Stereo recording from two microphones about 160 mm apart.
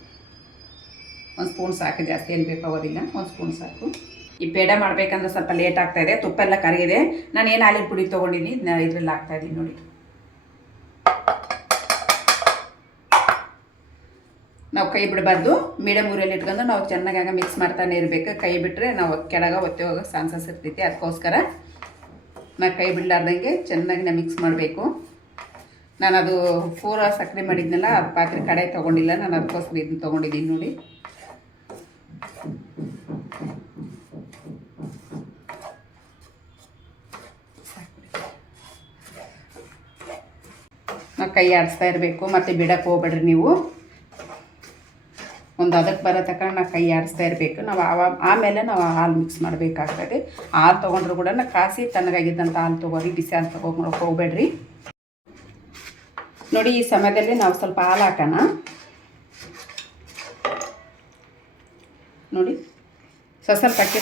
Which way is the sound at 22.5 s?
35° left (ahead or behind).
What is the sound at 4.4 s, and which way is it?
A woman's voice, 30° left (ahead or behind).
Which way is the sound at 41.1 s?
30° left (ahead or behind).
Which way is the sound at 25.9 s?
30° left (ahead or behind).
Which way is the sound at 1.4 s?
30° left (ahead or behind).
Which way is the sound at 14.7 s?
40° left (ahead or behind).